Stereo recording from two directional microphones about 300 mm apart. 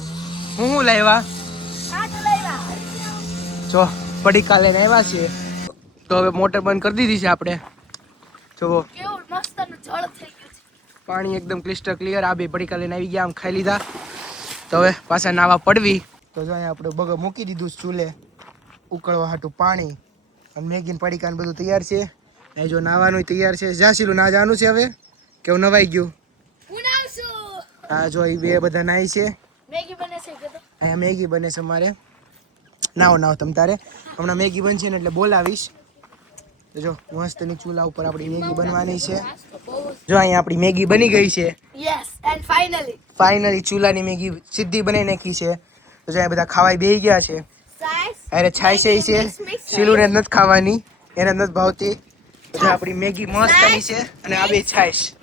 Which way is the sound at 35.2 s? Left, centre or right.
Centre.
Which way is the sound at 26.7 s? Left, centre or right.
Right.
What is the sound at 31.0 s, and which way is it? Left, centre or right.
Speech, centre.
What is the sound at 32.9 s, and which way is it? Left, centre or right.
Speech, right.